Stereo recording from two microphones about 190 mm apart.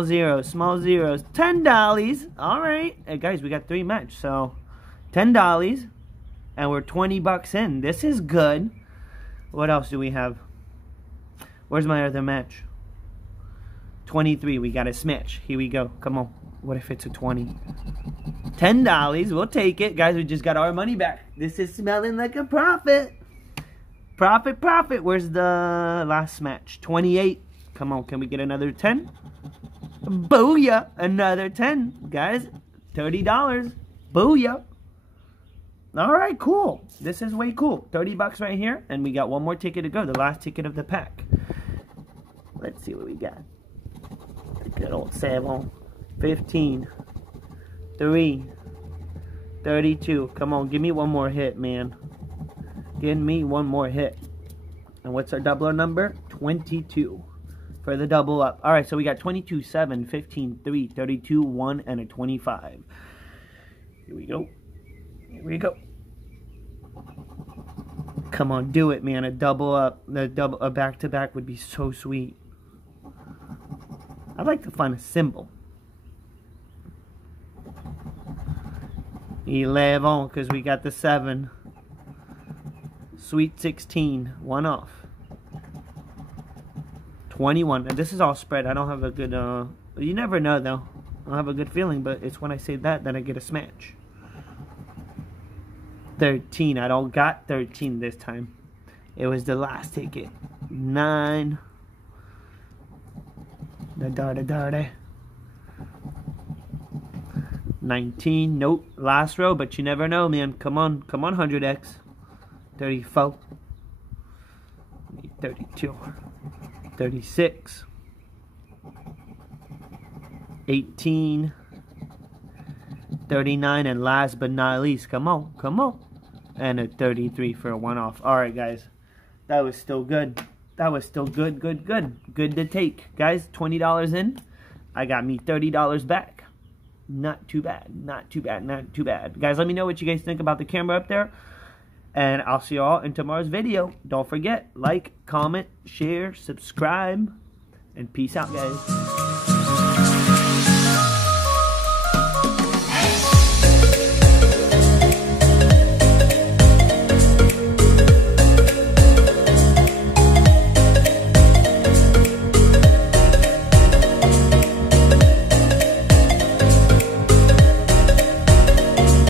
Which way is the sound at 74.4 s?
5° right (ahead or behind).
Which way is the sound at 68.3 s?
10° right (ahead or behind).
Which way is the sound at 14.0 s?
Centre (ahead or behind).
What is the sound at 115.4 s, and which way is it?
Speech, 5° right (ahead or behind).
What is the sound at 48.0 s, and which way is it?
Speech, 10° right (ahead or behind).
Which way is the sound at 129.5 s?
10° left (ahead or behind).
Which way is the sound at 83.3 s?
5° right (ahead or behind).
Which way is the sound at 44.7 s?
15° right (ahead or behind).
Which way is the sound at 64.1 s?
5° left (ahead or behind).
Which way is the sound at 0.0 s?
5° right (ahead or behind).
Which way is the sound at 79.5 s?
5° right (ahead or behind).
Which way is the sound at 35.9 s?
10° left (ahead or behind).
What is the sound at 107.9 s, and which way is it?
Speech, centre (ahead or behind).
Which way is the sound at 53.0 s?
10° right (ahead or behind).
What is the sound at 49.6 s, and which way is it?
Speech, 5° right (ahead or behind).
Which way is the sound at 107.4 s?
Centre (ahead or behind).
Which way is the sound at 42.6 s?
15° right (ahead or behind).